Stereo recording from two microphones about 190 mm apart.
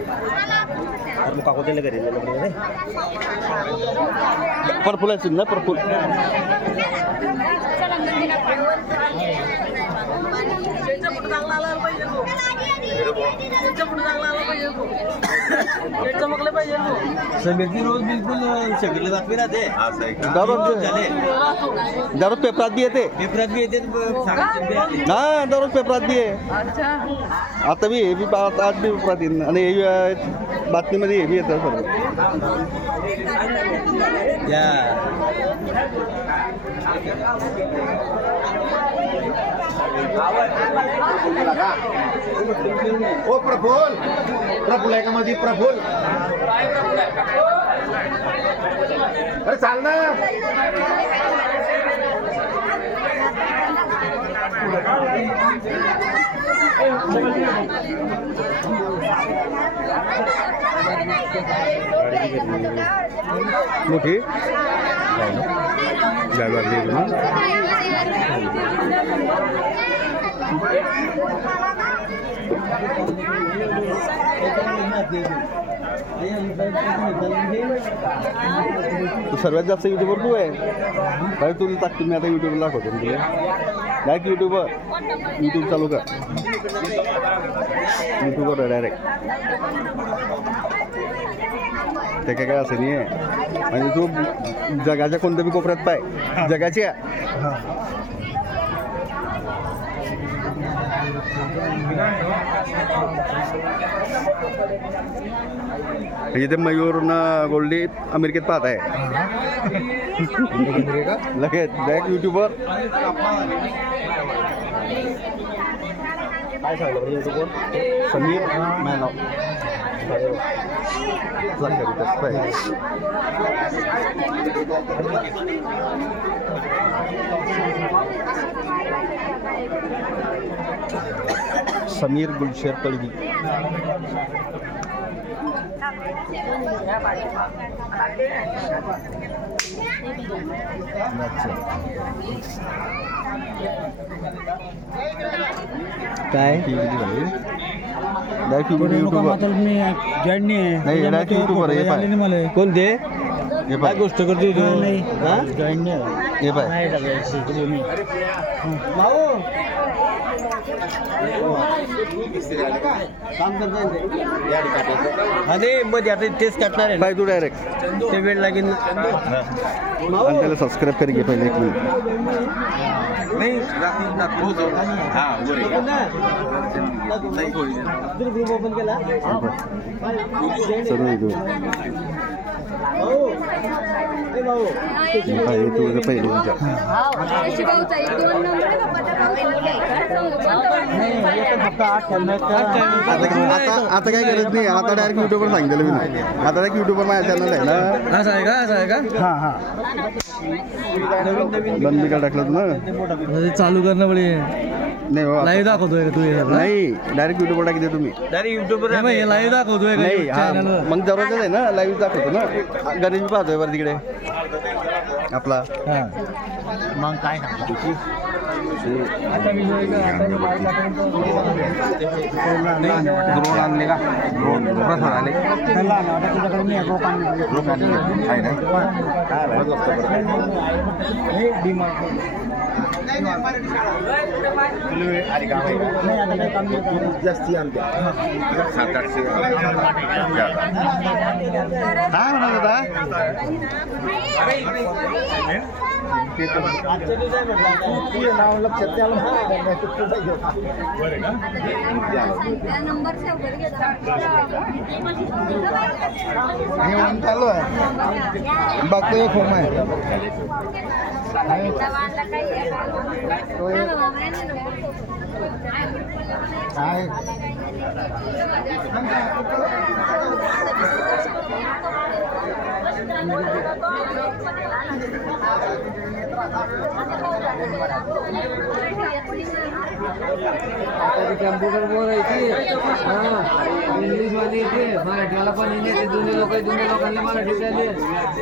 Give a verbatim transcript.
Mukha ko talaga rin. Alam mo na eh. Purple sila na, purple. रोज बिल्कुल सगळे बातमी राहते. दररोज पेपरात बी येते. पेपरात बी येते ना, दररोज पेपरात बी आहे. आता बी हे बी आज बी पेपरात येईल आणि बातमीमध्ये हे बी येतं सर्व. या ओ प्रफुल प्रफुल आहे का मध्ये प्रफुल? अरे चाल ना. मोठी तू सर्वात जास्त युट्यूबवर तू आहे काय? तुला टाकतो मी आता युट्यूबला दाखवतो तुला. डायरेक्ट युट्यूबवर युट्यूब चालू कर. युट्यूबवर डायरेक्ट ते काय काय असं नाही आहे. आणि तू जगाच्या कोणत्या बी कोपऱ्यात पाय जगाच्या इथे मयूरनं गोल्डी अमेरिकेत पाहत आहे लगेच डायरेक्ट युट्यूबवर. काय सांगलं युट्यूबवर? Sameer man of Sameer Gulsher कलगी. काय जॉईन नाही युट्यूबर कोणते काय गोष्ट करते जॉईन नाही हे पाय अरे मध्ये आता तेच काटणार आहे बाय तू डायरेक्ट ते वेळ लागेल आणि त्याला सबस्क्राईब करी घे पहिले एक मिनिट नाही ग्रुप ओपन केला पहिले आता काय गरज नाही. आता डायरेक्ट युट्यूबवर सांगितलं मी नाही. आता डायरेक्ट युट्यूबवर माझ्या चॅनल आहे ना. असं आहे का? असं आहे का? हां हां बंद का टाकलं तू ना चालू करणं पडेल. नाही हो लाईव्ह दाखवतोय का तू? नाही डायरेक्ट युट्यूबवर टाकी दे तुम्ही. डायरेक्ट युट्यूबवर लाईव्ह दाखवतोय नाही? मग जरूरच आहे ना लाईव्ह दाखवतो ना. गणेश पाहतोय बरं तिकडे आपला. मग काय सांगतो ड्रोन आणले का? ड्रोन प्रसाद आले जास्ती आमच्या सात आठशे काय म्हणत होता? नाव लक्षात चालू आहे बघतोय फोम आहे काय कम्प्युटर बोलायची इंग्लिश मध्ये येते मराठीवाला पण येते. जुने लोक जुने लोकांना मराठी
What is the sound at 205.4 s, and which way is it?
A man's voice, 65° right (ahead or behind).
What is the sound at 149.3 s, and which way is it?
Speech, 30° left (ahead or behind).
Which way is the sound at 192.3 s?
30° right (ahead or behind).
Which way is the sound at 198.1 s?
65° right (ahead or behind).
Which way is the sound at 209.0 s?
65° right (ahead or behind).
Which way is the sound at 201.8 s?
15° right (ahead or behind).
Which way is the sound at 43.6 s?
25° right (ahead or behind).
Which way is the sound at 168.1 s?
60° right (ahead or behind).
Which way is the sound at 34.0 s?
60° right (ahead or behind).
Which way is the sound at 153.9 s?
25° right (ahead or behind).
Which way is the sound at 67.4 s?
50° left (ahead or behind).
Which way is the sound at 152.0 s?
30° left (ahead or behind).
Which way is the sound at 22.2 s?
Centre (ahead or behind).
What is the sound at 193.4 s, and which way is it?
Speech, 50° right (ahead or behind).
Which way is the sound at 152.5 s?
35° right (ahead or behind).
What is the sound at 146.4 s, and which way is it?
Speech, 45° right (ahead or behind).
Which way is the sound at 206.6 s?
10° right (ahead or behind).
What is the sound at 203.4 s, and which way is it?
A man's voice, 55° right (ahead or behind).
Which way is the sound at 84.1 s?
10° left (ahead or behind).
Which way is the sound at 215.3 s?
20° right (ahead or behind).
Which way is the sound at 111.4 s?
10° right (ahead or behind).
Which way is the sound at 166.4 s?
25° right (ahead or behind).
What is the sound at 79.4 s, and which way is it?
Speech, 5° left (ahead or behind).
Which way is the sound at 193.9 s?
25° right (ahead or behind).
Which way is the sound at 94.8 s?
10° left (ahead or behind).